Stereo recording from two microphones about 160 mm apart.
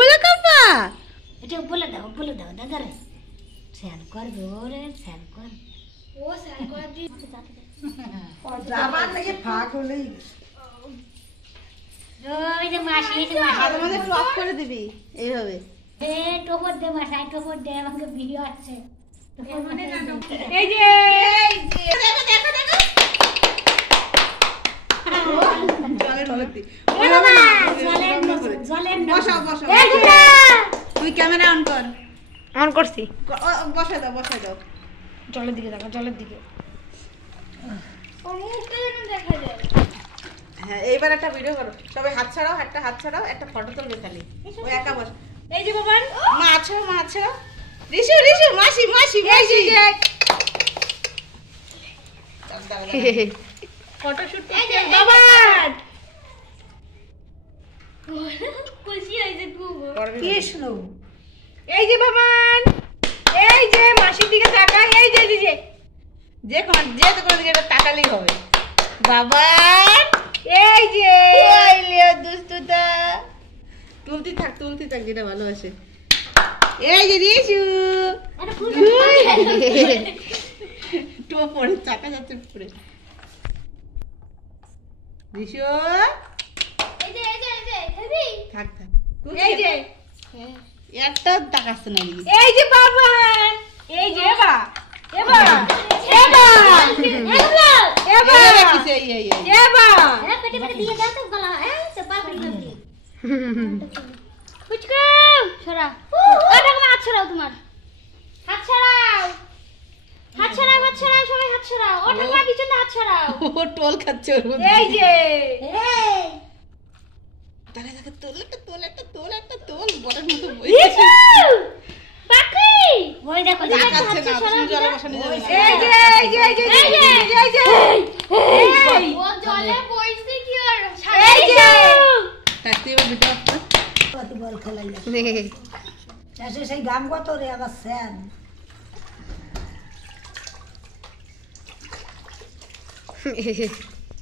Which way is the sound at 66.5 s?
85° right.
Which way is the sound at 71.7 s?
50° right (ahead or behind).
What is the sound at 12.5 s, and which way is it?
A woman's voice, 20° right (ahead or behind).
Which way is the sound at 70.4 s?
55° left (ahead or behind).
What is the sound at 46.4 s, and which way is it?
A woman's voice, 90° right.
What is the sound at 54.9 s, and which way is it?
A child's voice, 40° left (ahead or behind).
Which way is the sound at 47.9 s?
70° right (ahead or behind).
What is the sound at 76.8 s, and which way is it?
A child's voice, 70° right (ahead or behind).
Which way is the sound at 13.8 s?
20° left (ahead or behind).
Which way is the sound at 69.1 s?
60° right (ahead or behind).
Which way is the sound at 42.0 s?
90° right.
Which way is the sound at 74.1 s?
90° right.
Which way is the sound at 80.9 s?
90° right.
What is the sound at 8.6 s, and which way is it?
A woman's voice, 15° left (ahead or behind).